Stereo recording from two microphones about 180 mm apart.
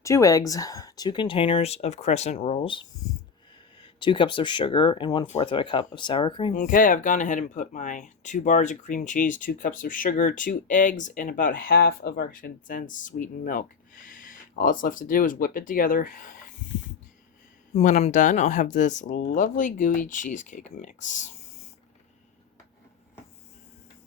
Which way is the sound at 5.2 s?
40° left (ahead or behind).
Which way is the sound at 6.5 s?
50° left (ahead or behind).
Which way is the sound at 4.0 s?
25° left (ahead or behind).